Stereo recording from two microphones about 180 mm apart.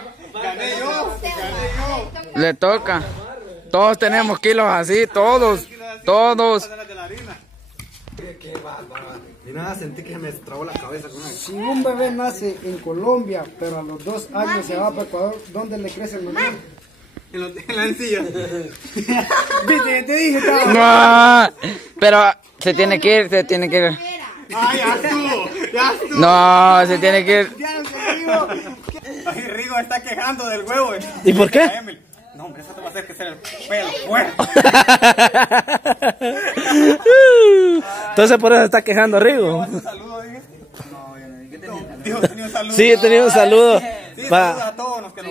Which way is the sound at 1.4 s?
Centre (ahead or behind).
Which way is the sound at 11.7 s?
35° left (ahead or behind).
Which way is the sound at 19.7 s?
30° left (ahead or behind).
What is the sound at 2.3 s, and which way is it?
Speech, 5° right (ahead or behind).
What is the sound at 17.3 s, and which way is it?
Speech, centre (ahead or behind).